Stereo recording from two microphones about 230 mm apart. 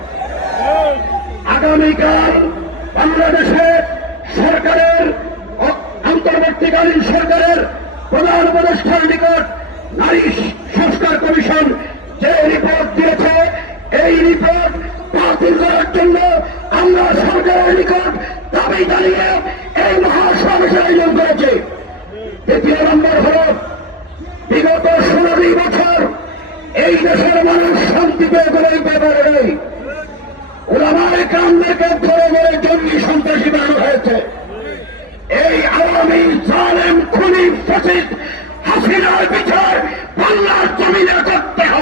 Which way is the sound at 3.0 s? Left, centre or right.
Left.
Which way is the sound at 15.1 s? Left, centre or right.
Left.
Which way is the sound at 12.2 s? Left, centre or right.
Left.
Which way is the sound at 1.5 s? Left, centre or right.
Left.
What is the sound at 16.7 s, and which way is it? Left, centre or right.
Speech, left.